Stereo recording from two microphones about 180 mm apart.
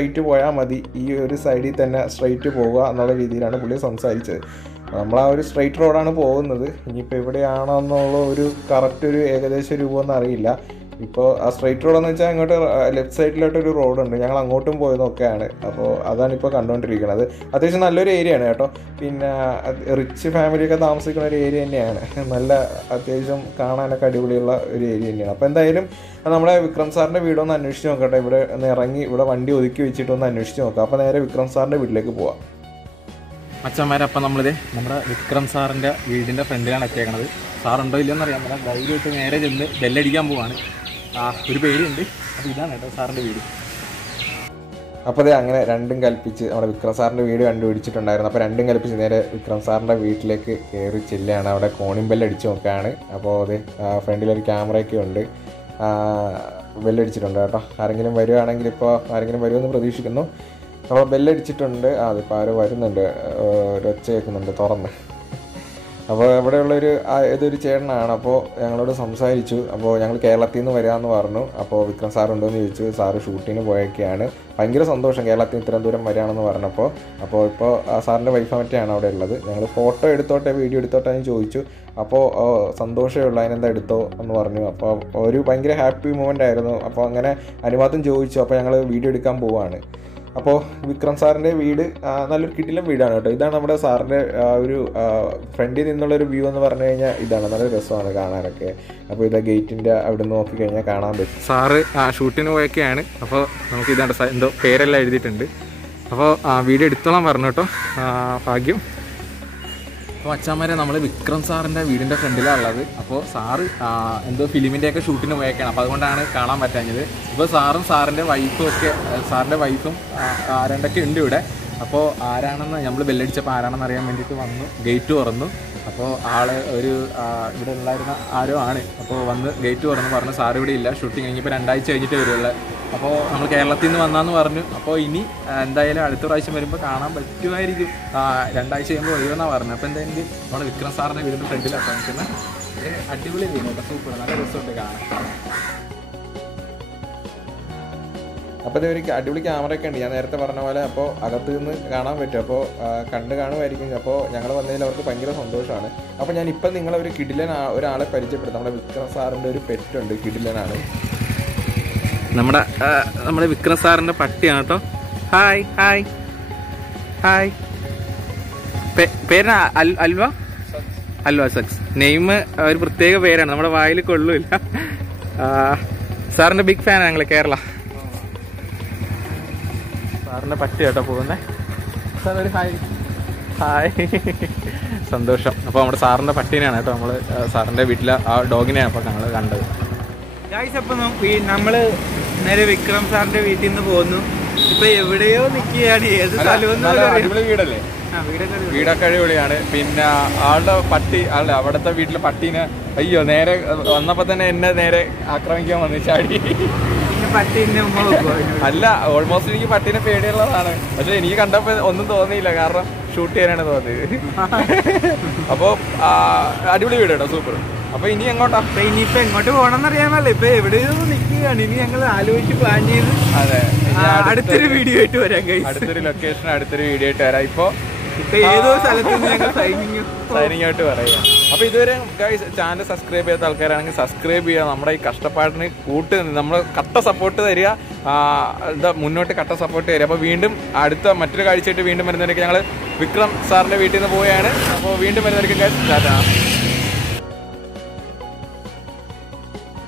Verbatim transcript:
Straight പോയാൽ മതി, ഈ ഒരു സൈഡിൽ തന്നെ സ്ട്രൈറ്റ് പോവുക എന്നുള്ള രീതിയിലാണ് പുള്ളി സംസാരിച്ചത്. നമ്മൾ ആ ഒരു സ്ട്രൈറ്റ് റോഡാണ് പോകുന്നത്. ഇനിയിപ്പോൾ എവിടെയാണോ എന്നുള്ള ഒരു കറക്റ്റ് ഒരു ഏകദേശ രൂപമൊന്നും അറിയില്ല. ഇപ്പോൾ ആ സ്ട്രൈറ്റ് റോഡെന്ന് വെച്ചാൽ അങ്ങോട്ട് ലെഫ്റ്റ് സൈഡിലോട്ടൊരു റോഡുണ്ട്, ഞങ്ങൾ അങ്ങോട്ടും പോയതൊക്കെയാണ്. അപ്പോൾ അതാണ് ഇപ്പോൾ കണ്ടുകൊണ്ടിരിക്കുന്നത്. അത്യാവശ്യം നല്ലൊരു ഏരിയയാണ് കേട്ടോ. പിന്നെ റിച്ച് ഫാമിലിയൊക്കെ താമസിക്കുന്ന ഒരു ഏരിയ തന്നെയാണ്. നല്ല അത്യാവശ്യം കാണാനൊക്കെ അടിപൊളിയുള്ള ഒരു ഏരിയ തന്നെയാണ്. അപ്പോൾ എന്തായാലും നമ്മുടെ വിക്രം സാറിൻ്റെ വീടൊന്ന് അന്വേഷിച്ച് നോക്കട്ടെ. ഇവിടെ ഒന്ന് ഇറങ്ങി ഇവിടെ വണ്ടി ഒതുക്കി വെച്ചിട്ടൊന്ന് അന്വേഷിച്ച് നോക്കാം. അപ്പോൾ നേരെ വിക്രം സാറിൻ്റെ വീട്ടിലേക്ക് പോവാം. മച്ചന്മാരെ, അപ്പം നമ്മളിത് നമ്മുടെ വിക്രം സാറിൻ്റെ വീടിൻ്റെ ഫ്രണ്ടിലാണ് എത്തിയേക്കണത്. സാറുണ്ടോ ഇല്ലയെന്ന് അറിയാൻ പറ്റില്ല. ധൈര്യമായിട്ട് നേരെ ചെന്ന് ബെല്ലടിക്കാൻ പോവാണ്. ആ ഒരു പേടിയുണ്ട്. അപ്പോൾ ഇതാണ് കേട്ടോ സാറിൻ്റെ വീട്. അപ്പോൾ അതേ അങ്ങനെ രണ്ടും കൽപ്പിച്ച് നമ്മുടെ വിക്രം സാറിൻ്റെ വീട് കണ്ടുപിടിച്ചിട്ടുണ്ടായിരുന്നു. അപ്പോൾ രണ്ടും കൽപ്പിച്ച് നേരെ വിക്രം സാറിൻ്റെ വീട്ടിലേക്ക് കയറി ചെല്ലുകയാണ്. അവിടെ കോണിംഗ് ബെല്ലടിച്ച് നോക്കുകയാണ്. അപ്പോൾ അതെ ഫ്രണ്ടിലൊരു ക്യാമറയൊക്കെ ഉണ്ട്, ബെല്ലടിച്ചിട്ടുണ്ട് കേട്ടോ. ആരെങ്കിലും വരുവാണെങ്കിൽ ഇപ്പോൾ ആരെങ്കിലും വരുമെന്ന് പ്രതീക്ഷിക്കുന്നു. അപ്പോൾ ബെല്ലടിച്ചിട്ടുണ്ട്. അതിപ്പോൾ ആരോ വരുന്നുണ്ട്, ഒരൊച്ച കേൾക്കുന്നുണ്ട് തുറന്ന്. അപ്പോൾ ഇവിടെയുള്ളൊരു ഏതൊരു ചേട്ടനാണ്. അപ്പോൾ ഞങ്ങളോട് സംസാരിച്ചു. അപ്പോൾ ഞങ്ങൾ കേരളത്തിൽ നിന്ന് വരാമെന്ന് പറഞ്ഞു. അപ്പോൾ വിക്രം സാറുണ്ടോ എന്ന് ചോദിച്ചു. സാറ് ഷൂട്ടിന് പോയൊക്കെയാണ്. ഭയങ്കര സന്തോഷം കേരളത്തിൽ നിന്ന് ഇത്രയും ദൂരം വരികയാണെന്ന് പറഞ്ഞപ്പോൾ. അപ്പോൾ ഇപ്പോൾ സാറിൻ്റെ വൈഫ് മറ്റാണ് അവിടെ ഉള്ളത്. ഞങ്ങൾ ഫോട്ടോ എടുത്തോട്ടെ വീഡിയോ എടുത്തോട്ടെ എന്ന് ചോദിച്ചു. അപ്പോൾ സന്തോഷമേ ഉള്ളൂ, അതിനെന്താ എടുത്തോ എന്ന് പറഞ്ഞു. അപ്പോൾ ഒരു ഭയങ്കര ഹാപ്പി മൂമെൻ്റ് ആയിരുന്നു. അപ്പോൾ അങ്ങനെ അനുവാദം ചോദിച്ചു. അപ്പോൾ ഞങ്ങൾ വീഡിയോ എടുക്കാൻ പോവുകയാണ്. അപ്പോൾ വിക്രം സാറിൻ്റെ വീട് നല്ലൊരു കിടിലൻ വീടാണ് കേട്ടോ. ഇതാണ് നമ്മുടെ സാറിൻ്റെ ഒരു ഫ്രണ്ടിൽ നിന്നുള്ളൊരു വ്യൂ എന്ന് പറഞ്ഞു കഴിഞ്ഞാൽ ഇതാണ്. നല്ല രസമാണ് കാണാനൊക്കെ. അപ്പോൾ ഇതാ ഗേറ്റിൻ്റെ അവിടെ നിന്ന് നോക്കിക്കഴിഞ്ഞാൽ കാണാൻ പറ്റും. സാറ് ഷൂട്ടിന് പോയൊക്കെയാണ്. അപ്പോൾ നമുക്ക് ഇതാണ് എന്തോ പേരെല്ലാം എഴുതിയിട്ടുണ്ട്. അപ്പോൾ വീഡിയോ എടുത്തോളാൻ പറഞ്ഞു കേട്ടോ. ഭാഗ്യം. അപ്പോൾ അച്ഛന്മാരെ നമ്മൾ വിക്രം സാറിൻ്റെ വീടിൻ്റെ ഫ്രണ്ടിലാണ് ഉള്ളത്. അപ്പോൾ സാറ് എന്തോ ഫിലിമിൻ്റെയൊക്കെ ഷൂട്ടിന് പോയേക്കാണ്. അപ്പോൾ അതുകൊണ്ടാണ് കാണാൻ പറ്റാഞ്ഞത്. ഇപ്പോൾ സാറും സാറിൻ്റെ വൈഫും ഒക്കെ സാറിൻ്റെ വൈഫും ആരണ്ടൊക്കെ ഉണ്ട് ഇവിടെ. അപ്പോൾ ആരാണെന്ന് നമ്മൾ ബെല്ലടിച്ചപ്പോൾ ആരാണെന്ന് അറിയാൻ വേണ്ടിയിട്ട് വന്നു. ഗേറ്റ് തുറന്നു. അപ്പോൾ ആൾ ഒരു ഇവിടെ ഉള്ളായിരുന്ന ആരോ ആണ്. അപ്പോൾ വന്ന് ഗേറ്റ് തുറന്ന് പറഞ്ഞു സാർ ഇവിടെ ഇല്ല, ഷൂട്ടിങ് കഴിഞ്ഞപ്പോൾ രണ്ടാഴ്ച കഴിഞ്ഞിട്ട് വരുള്ളൂ. അപ്പോൾ നമ്മൾ കേരളത്തിൽ നിന്ന് വന്നാന്ന് പറഞ്ഞു. അപ്പോൾ ഇനി എന്തായാലും അടുത്ത പ്രാവശ്യം വരുമ്പോൾ കാണാൻ പറ്റുമായിരിക്കും. രണ്ടാഴ്ച കഴിയുമ്പോൾ വരുമെന്നാണ് പറഞ്ഞത്. അപ്പോൾ എന്തായാലും നമ്മൾ വിക്രം സാറിൻ്റെ വീടിൻ്റെ ഫ്രണ്ടിലാണ് കാണിക്കുന്നത്. അടിപൊളി വീട്, സൂപ്പർ, നല്ല രസമുണ്ട് കാണാൻ. അപ്പോൾ ഇതൊരു അടിപൊളി ക്യാമറയൊക്കെ ഉണ്ട്, ഞാൻ നേരത്തെ പറഞ്ഞ പോലെ. അപ്പോൾ അകത്ത് നിന്ന് കാണാൻ പറ്റും. അപ്പോൾ കണ്ട് കാണുമായിരിക്കും. അപ്പോൾ ഞങ്ങൾ വന്നതിൽ അവർക്ക് ഭയങ്കര സന്തോഷമാണ്. അപ്പോൾ ഞാൻ ഇപ്പം നിങ്ങളെ ഒരു കിടിലൻ ഒരാളെ പരിചയപ്പെടുത്താം. നമ്മുടെ വിക്രം സാറിൻ്റെ ഒരു പെറ്റുണ്ട്, കിടിലനാണ്. നമ്മുടെ നമ്മുടെ വിക്രം സാറിൻ്റെ പട്ടിയാണ് കേട്ടോ. Hi hi hi. പേര് അൽവ അൽവ സക്സ്. നെയിം ഒരു പ്രത്യേക പേരാണ്, നമ്മുടെ വായിൽ കൊള്ളൂല്ല. സാറിൻ്റെ ബിഗ് ഫാനാണ് ഞങ്ങൾ, കേരള. സാറിൻ്റെ പട്ടി കേട്ടോ പോകുന്നേ. സാർ ഒരു ഹായ് ഹായ്. സന്തോഷം. അപ്പോൾ നമ്മുടെ സാറിൻ്റെ പട്ടീനെയാണ് കേട്ടോ നമ്മൾ സാറിൻ്റെ വീട്ടിലെ ആ ഡോഗിനെയാണ് അപ്പോൾ ഞങ്ങൾ കണ്ടത്. ഗായ്സ്, അപ്പോൾ നമ്മൾ നേരെ വിക്രം സാറിൻ്റെ വീട്ടിൽ നിന്ന് പോകുന്നു. ഇപ്പൊ എവിടെയോ നിൽക്കുകയാണ്. ഏത് സ്ഥലവും അടിപൊളി വീടല്ലേ? വീടൊക്കെ അടിപൊളിയാണ്. പിന്നെ ആളുടെ പട്ടി, ആളുടെ അവിടുത്തെ വീട്ടിലെ പട്ടീനെ അയ്യോ നേരെ വന്നപ്പോ തന്നെ എന്നെ നേരെ ആക്രമിക്കാൻ വന്നു, ചാടി. അല്ല, ഓൾമോസ്റ്റ് എനിക്ക് പട്ടീനെ പേടിയുള്ളതാണ്. പക്ഷെ എനിക്ക് കണ്ടപ്പോ ഒന്നും തോന്നിയില്ല, കാരണം ഷൂട്ട് ചെയ്യാനാണ് തോന്നിയത്. അപ്പൊ അടിപൊളി വീട് കേട്ടോ, സൂപ്പർ. അപ്പൊ ഇനി എങ്ങോട്ടാ? ഇനിയിപ്പോ എങ്ങോട്ട് പോകണമെന്ന് അറിയാമല്ലോ. ഇപ്പൊ എവിടെയോ നിൽക്കുകയാണ്. ഇനി ഞങ്ങൾ ആലോചിച്ച് പ്ലാൻ ചെയ്ത് അതെ അടുത്തൊരു വീഡിയോ ആയിട്ട് വരാം. അടുത്തൊരു ലൊക്കേഷൻ അടുത്തൊരു വീഡിയോ ആയിട്ട് വരാം. ഇപ്പൊ ഇപ്പൊ ഏതോ സ്ഥലത്ത് ഞങ്ങൾ സൈനിങ് സൈനിങ് ആയിട്ട് പറയാം. അപ്പൊ ഇതുവരെ ഗൈസ് ചാനൽ സബ്സ്ക്രൈബ് ചെയ്യാത്ത ആൾക്കാരാണെങ്കിൽ സബ്സ്ക്രൈബ് ചെയ്യുക. നമ്മുടെ ഈ കഷ്ടപ്പാടിന് കൂട്ട് നമ്മൾ കട്ട സപ്പോർട്ട് തരിക, എന്താ മുന്നോട്ട് കട്ട സപ്പോർട്ട് തരിക. അപ്പോൾ വീണ്ടും അടുത്ത മറ്റൊരു കാഴ്ചയായിട്ട് വീണ്ടും വരുന്നവരൊക്കെ ഞങ്ങൾ വിക്രം സാറിന്റെ വീട്ടിൽ നിന്ന് പോവുകയാണ്. അപ്പോൾ വീണ്ടും വരുന്നവരൊക്കെ ഗൈസ് ടാറ്റാ.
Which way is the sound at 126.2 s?
10° left (ahead or behind).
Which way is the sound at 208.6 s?
10° left (ahead or behind).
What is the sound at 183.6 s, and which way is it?
Speech, 10° right (ahead or behind).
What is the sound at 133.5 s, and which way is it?
Speech, centre (ahead or behind).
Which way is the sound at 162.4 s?
10° right (ahead or behind).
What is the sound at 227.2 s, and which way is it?
Speech, 10° left (ahead or behind).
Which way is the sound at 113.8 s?
Centre (ahead or behind).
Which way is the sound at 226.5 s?
5° left (ahead or behind).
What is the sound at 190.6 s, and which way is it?
Speech, 10° right (ahead or behind).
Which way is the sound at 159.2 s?
Centre (ahead or behind).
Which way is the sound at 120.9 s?
Centre (ahead or behind).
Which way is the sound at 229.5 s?
15° right (ahead or behind).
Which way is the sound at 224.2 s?
15° right (ahead or behind).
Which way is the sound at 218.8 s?
15° right (ahead or behind).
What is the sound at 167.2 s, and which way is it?
Speech, 10° right (ahead or behind).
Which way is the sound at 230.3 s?
10° left (ahead or behind).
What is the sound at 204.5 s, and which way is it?
Speech, 10° left (ahead or behind).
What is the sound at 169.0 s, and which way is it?
Speech, 5° right (ahead or behind).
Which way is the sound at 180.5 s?
15° right (ahead or behind).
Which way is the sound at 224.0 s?
5° left (ahead or behind).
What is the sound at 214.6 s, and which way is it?
Speech, 10° left (ahead or behind).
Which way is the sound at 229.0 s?
10° left (ahead or behind).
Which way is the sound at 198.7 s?
10° left (ahead or behind).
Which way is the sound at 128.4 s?
Centre (ahead or behind).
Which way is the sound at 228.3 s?
15° right (ahead or behind).